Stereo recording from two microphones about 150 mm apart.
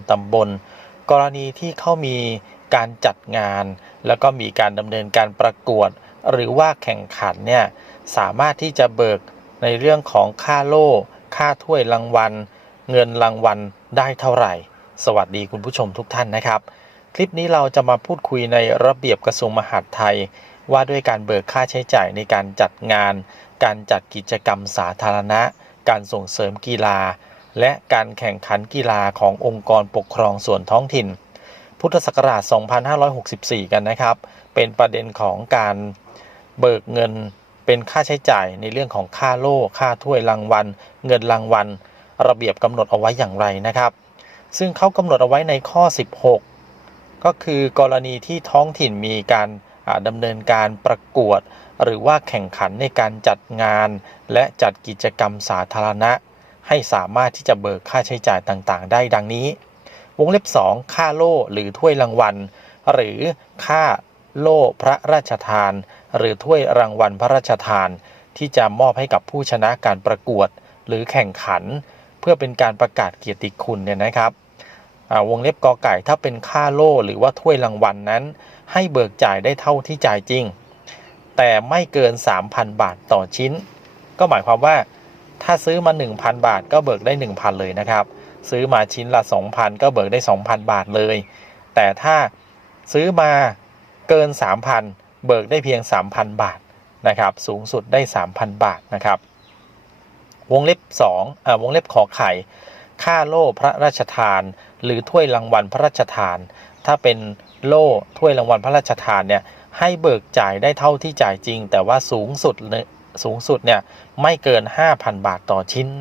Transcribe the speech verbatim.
ตำบลกรณีที่เขามีการจัดงานแล้วก็มีการดำเนินการประกวดหรือว่าแข่งขันเนี่ยสามารถที่จะเบิกในเรื่องของค่าโล่ค่าถ้วยรางวัลเงินรางวัลได้เท่าไหร่สวัสดีคุณผู้ชมทุกท่านนะครับคลิปนี้เราจะมาพูดคุยในระเบียบกระทรวงมหาดไทยว่าด้วยการเบิกค่าใช้จ่ายในการจัดงานการจัดกิจกรรมสาธารณะการส่งเสริมกีฬาและการแข่งขันกีฬาขององค์กรปกครองส่วนท้องถิ่นพุทธศักราชสองพันห้าร้อยหกสิบสี่กันนะครับเป็นประเด็นของการเบิกเงินเป็นค่าใช้จ่ายในเรื่องของค่าโล่ค่าถ้วยรางวัลเงินรางวัลระเบียบกำหนดเอาไว้อย่างไรนะครับซึ่งเขากำหนดเอาไว้ในข้อสิบหกก็คือกรณีที่ท้องถิ่นมีการดำเนินการประกวดหรือว่าแข่งขันในการจัดงานและจัดกิจกรรมสาธารณะให้สามารถที่จะเบิกค่าใช้จ่ายต่างๆได้ดังนี้วงเล็บสองค่าโล่หรือถ้วยรางวัลหรือค่าโล่พระราชทานหรือถ้วยรางวัลพระราชทานที่จะมอบให้กับผู้ชนะการประกวดหรือแข่งขันเพื่อเป็นการประกาศเกียรติคุณเนี่ยนะครับวงเล็บกอไก่ถ้าเป็นค่าโล่หรือว่าถ้วยรางวัลนั้นให้เบิกจ่ายได้เท่าที่จ่ายจริงแต่ไม่เกิน สามพัน บาทต่อชิ้นก็หมายความว่าถ้าซื้อมา หนึ่งพัน บาทก็เบิกได้ หนึ่งพัน เลยนะครับซื้อมาชิ้นละ สองพัน ก็เบิกได้ สองพัน บาทเลยแต่ถ้าซื้อมาเกิน สามพัน เบิกได้เพียง สามพัน บาทนะครับสูงสุดได้ สามพัน บาทนะครับวงเล็บสองอ่าวงเล็บขอไข่ค่าโล่พระราชทานหรือถ้วยรางวัลพระราชทานถ้าเป็นโล่ถ้วยรางวัลพระราชทานเนี่ยให้เบิกจ่ายได้เท่าที่จ่ายจริงแต่ว่าสูงสุดสูงสุดเนี่ยไม่เกิน ห้าพัน บาทต่อชิ้น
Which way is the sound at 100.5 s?
5° right (ahead or behind).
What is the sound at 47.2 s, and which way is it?
A man's voice, 5° right (ahead or behind).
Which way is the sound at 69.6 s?
5° right (ahead or behind).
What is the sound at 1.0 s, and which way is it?
Speech, 5° right (ahead or behind).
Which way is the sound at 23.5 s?
5° right (ahead or behind).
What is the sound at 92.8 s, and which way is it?
Speech, 10° right (ahead or behind).